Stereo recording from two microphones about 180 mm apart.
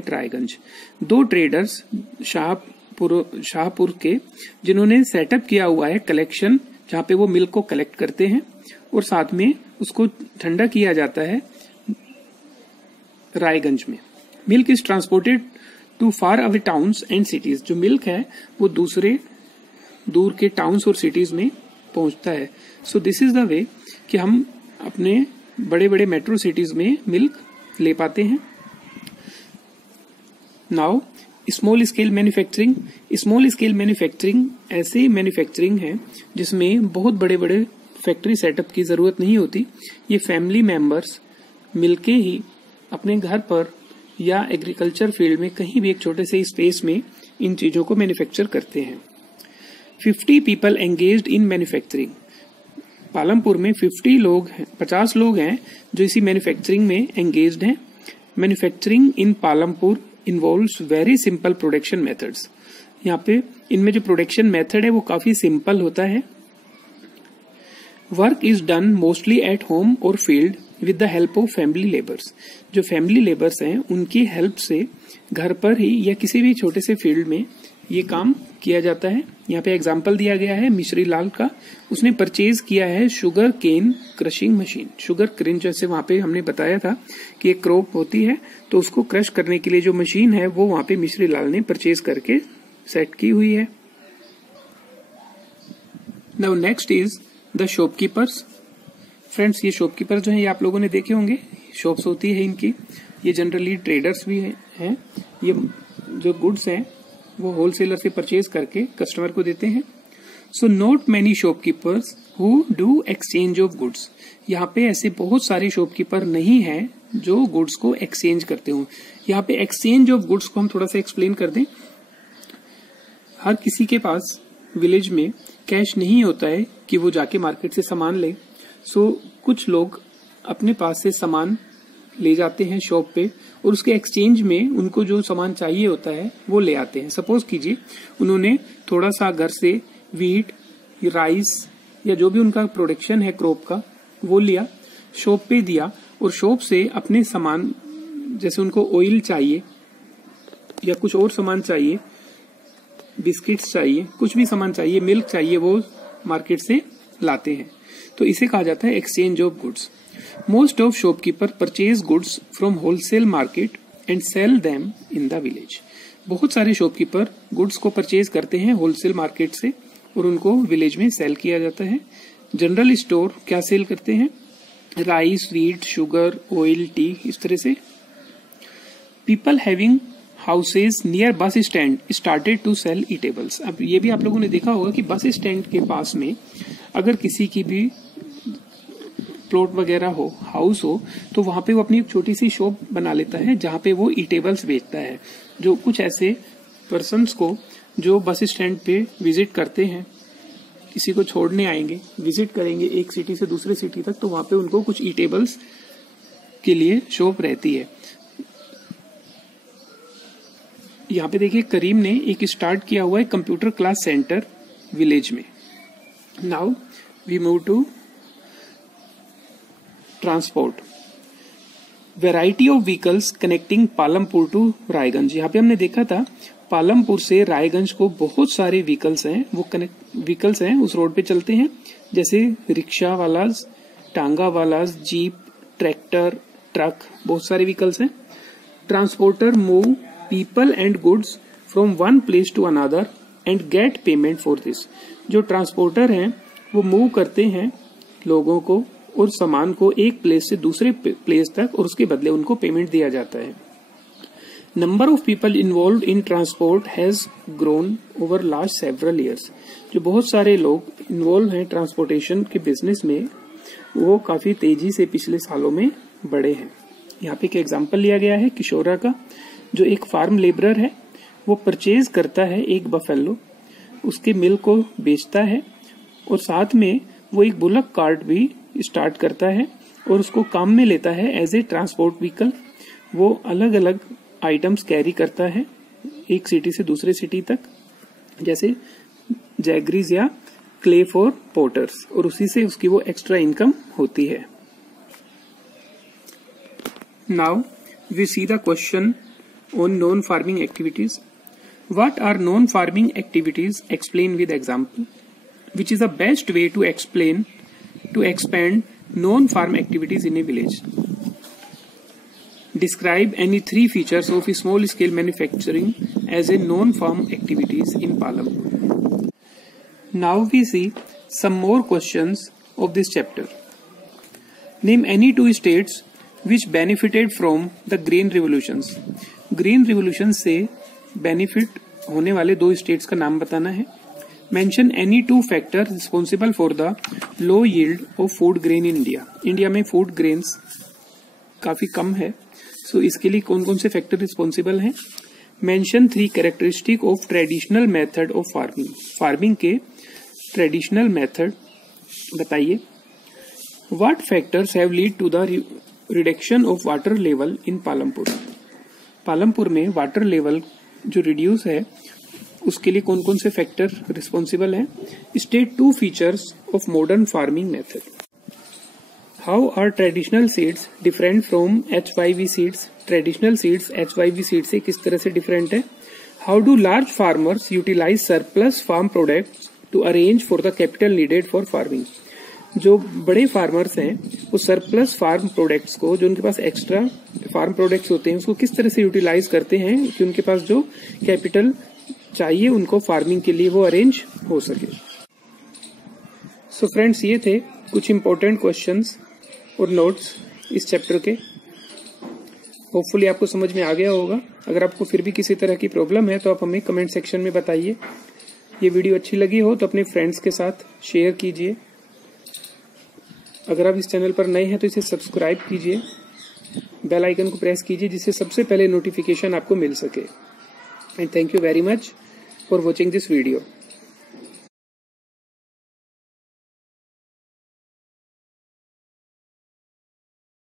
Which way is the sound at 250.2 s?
5° right (ahead or behind).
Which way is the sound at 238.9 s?
20° right (ahead or behind).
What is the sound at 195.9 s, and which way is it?
Speech, 5° left (ahead or behind).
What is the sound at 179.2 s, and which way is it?
Speech, 5° right (ahead or behind).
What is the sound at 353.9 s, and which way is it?
Speech, centre (ahead or behind).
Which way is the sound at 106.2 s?
10° right (ahead or behind).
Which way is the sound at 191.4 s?
10° right (ahead or behind).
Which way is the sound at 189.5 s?
5° right (ahead or behind).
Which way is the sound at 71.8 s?
Centre (ahead or behind).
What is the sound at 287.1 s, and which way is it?
Speech, centre (ahead or behind).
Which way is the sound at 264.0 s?
15° right (ahead or behind).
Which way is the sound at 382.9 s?
5° left (ahead or behind).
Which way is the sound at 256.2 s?
Centre (ahead or behind).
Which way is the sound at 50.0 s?
Centre (ahead or behind).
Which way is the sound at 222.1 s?
5° right (ahead or behind).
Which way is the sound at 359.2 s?
Centre (ahead or behind).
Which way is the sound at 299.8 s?
5° right (ahead or behind).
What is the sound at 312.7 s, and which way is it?
Speech, centre (ahead or behind).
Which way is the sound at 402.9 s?
Centre (ahead or behind).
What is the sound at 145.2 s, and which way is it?
Speech, 10° right (ahead or behind).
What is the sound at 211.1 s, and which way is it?
Speech, 5° right (ahead or behind).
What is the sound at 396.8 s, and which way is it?
Speech, centre (ahead or behind).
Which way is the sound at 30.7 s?
Centre (ahead or behind).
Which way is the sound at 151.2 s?
15° right (ahead or behind).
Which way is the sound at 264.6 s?
Centre (ahead or behind).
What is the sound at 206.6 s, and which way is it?
Speech, 5° right (ahead or behind).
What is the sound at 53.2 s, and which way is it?
Speech, centre (ahead or behind).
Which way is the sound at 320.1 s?
5° right (ahead or behind).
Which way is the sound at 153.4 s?
20° right (ahead or behind).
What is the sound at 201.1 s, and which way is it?
Speech, centre (ahead or behind).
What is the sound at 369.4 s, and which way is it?
Speech, 5° left (ahead or behind).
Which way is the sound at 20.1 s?
Centre (ahead or behind).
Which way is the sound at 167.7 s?
Centre (ahead or behind).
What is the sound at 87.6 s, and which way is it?
Speech, 5° left (ahead or behind).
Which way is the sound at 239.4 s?
15° right (ahead or behind).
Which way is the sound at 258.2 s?
10° right (ahead or behind).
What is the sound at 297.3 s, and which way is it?
Speech, 10° right (ahead or behind).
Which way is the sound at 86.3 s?
15° right (ahead or behind).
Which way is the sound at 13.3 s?
5° right (ahead or behind).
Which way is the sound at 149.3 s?
20° right (ahead or behind).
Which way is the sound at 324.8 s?
Centre (ahead or behind).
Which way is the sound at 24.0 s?
Centre (ahead or behind).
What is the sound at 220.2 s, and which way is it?
Speech, 10° right (ahead or behind).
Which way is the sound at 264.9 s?
15° right (ahead or behind).